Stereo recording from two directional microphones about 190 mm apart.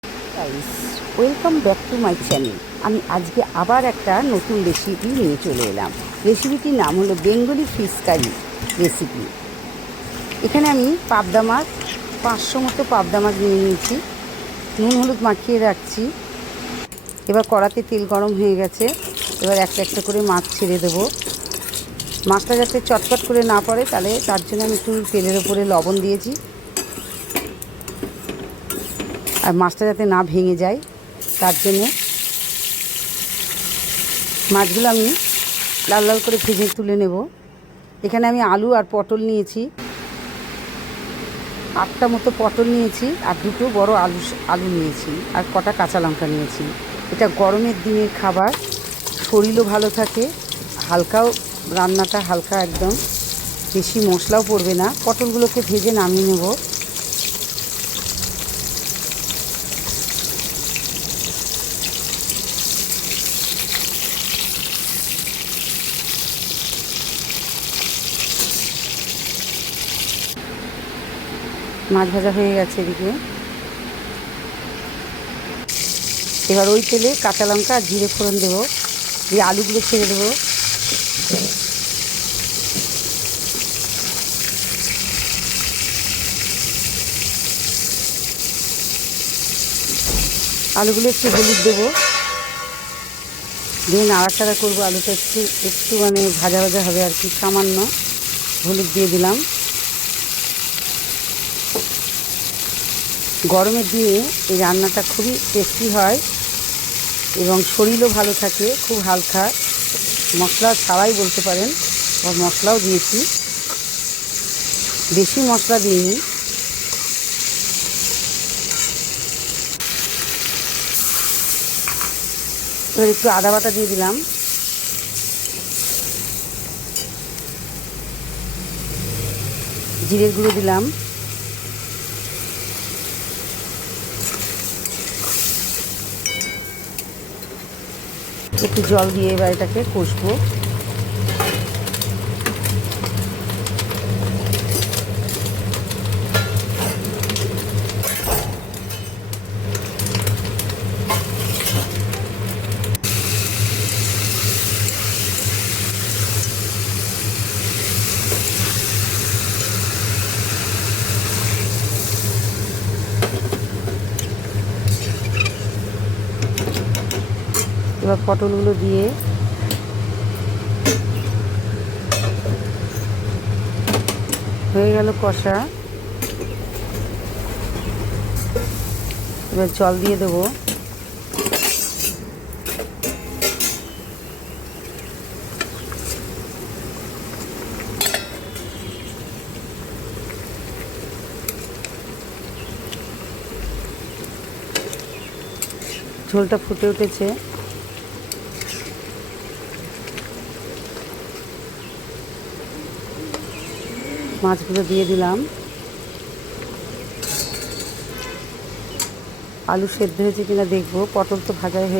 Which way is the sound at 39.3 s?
5° left (ahead or behind).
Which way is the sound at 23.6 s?
10° left (ahead or behind).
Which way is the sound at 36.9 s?
5° right (ahead or behind).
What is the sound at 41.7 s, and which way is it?
Speech, 10° left (ahead or behind).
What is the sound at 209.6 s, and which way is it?
Speech, 15° left (ahead or behind).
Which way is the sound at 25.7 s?
10° left (ahead or behind).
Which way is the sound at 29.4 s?
10° left (ahead or behind).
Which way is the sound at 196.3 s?
10° left (ahead or behind).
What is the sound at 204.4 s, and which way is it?
Speech, 10° left (ahead or behind).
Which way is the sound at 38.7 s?
15° left (ahead or behind).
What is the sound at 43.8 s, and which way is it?
Speech, 10° left (ahead or behind).